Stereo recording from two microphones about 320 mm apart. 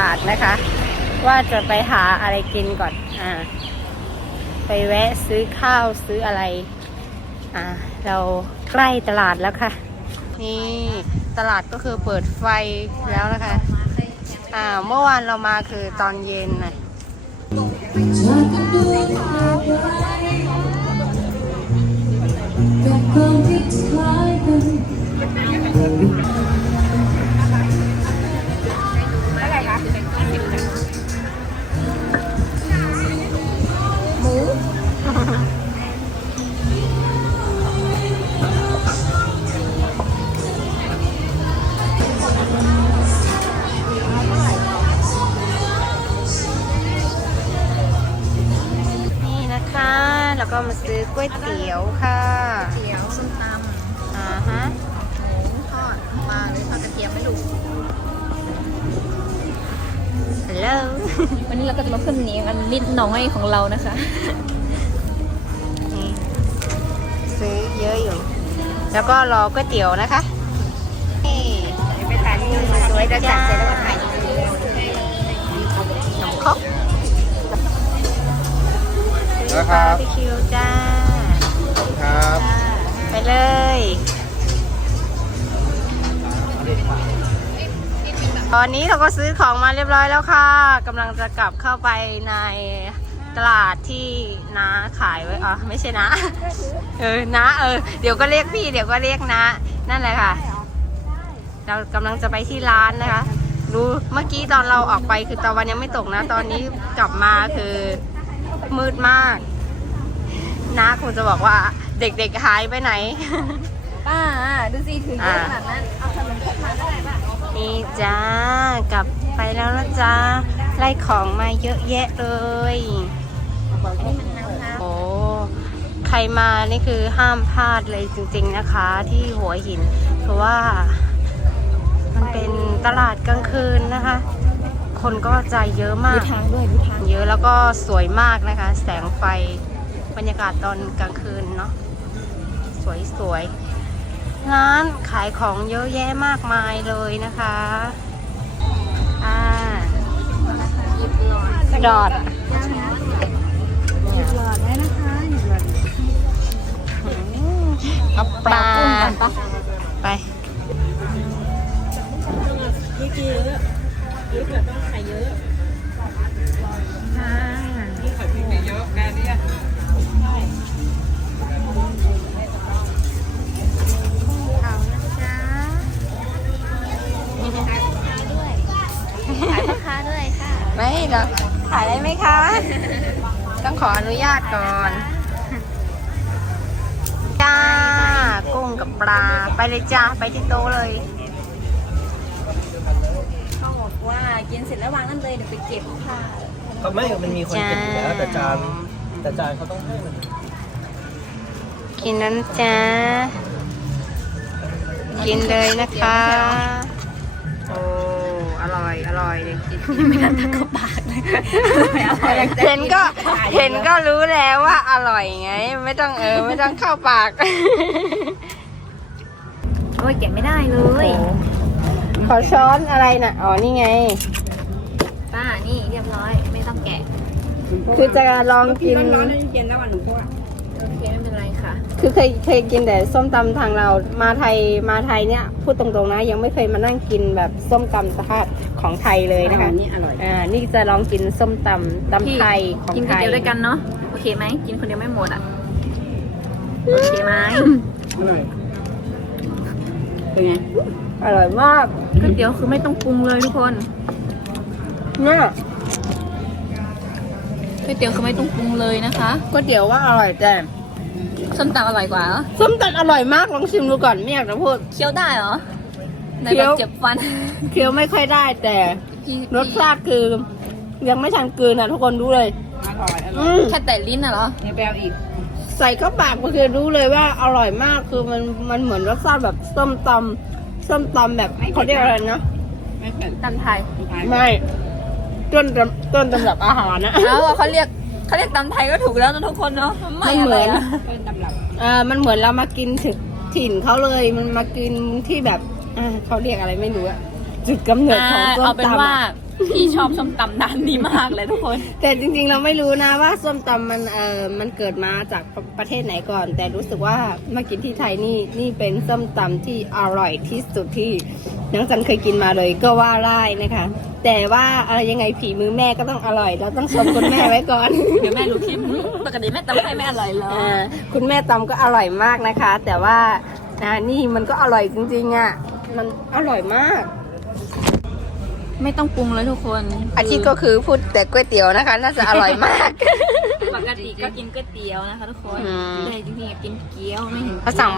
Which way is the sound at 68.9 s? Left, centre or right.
Centre.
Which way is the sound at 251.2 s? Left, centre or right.
Centre.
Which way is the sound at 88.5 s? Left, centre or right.
Centre.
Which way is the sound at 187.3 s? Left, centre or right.
Centre.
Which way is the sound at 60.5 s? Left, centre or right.
Centre.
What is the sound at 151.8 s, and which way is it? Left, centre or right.
Speech, centre.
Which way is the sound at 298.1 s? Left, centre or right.
Centre.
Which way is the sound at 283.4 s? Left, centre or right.
Centre.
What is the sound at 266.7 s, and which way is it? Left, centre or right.
A woman's voice, centre.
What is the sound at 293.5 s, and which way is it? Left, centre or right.
Speech, centre.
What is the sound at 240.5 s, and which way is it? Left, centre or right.
A woman's voice, centre.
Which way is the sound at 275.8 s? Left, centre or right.
Centre.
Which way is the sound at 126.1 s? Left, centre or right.
Centre.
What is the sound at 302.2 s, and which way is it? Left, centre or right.
Speech, centre.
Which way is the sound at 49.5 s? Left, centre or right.
Centre.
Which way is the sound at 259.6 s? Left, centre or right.
Centre.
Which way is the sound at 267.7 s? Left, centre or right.
Centre.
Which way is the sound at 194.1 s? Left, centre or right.
Left.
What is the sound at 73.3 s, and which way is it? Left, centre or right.
Speech, centre.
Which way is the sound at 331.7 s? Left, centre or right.
Centre.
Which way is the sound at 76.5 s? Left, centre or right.
Centre.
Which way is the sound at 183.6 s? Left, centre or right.
Centre.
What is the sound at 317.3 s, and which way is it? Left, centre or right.
A woman's voice, centre.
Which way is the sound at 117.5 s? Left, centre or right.
Centre.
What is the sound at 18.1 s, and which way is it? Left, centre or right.
Music, centre.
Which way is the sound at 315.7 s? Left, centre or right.
Centre.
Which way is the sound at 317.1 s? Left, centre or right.
Centre.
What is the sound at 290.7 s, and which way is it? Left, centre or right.
A woman's voice, centre.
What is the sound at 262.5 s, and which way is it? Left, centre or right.
A woman's voice, centre.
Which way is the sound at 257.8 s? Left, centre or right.
Centre.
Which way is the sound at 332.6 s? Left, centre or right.
Centre.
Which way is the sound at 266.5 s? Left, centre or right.
Centre.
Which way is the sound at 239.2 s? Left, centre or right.
Right.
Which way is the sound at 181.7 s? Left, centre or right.
Centre.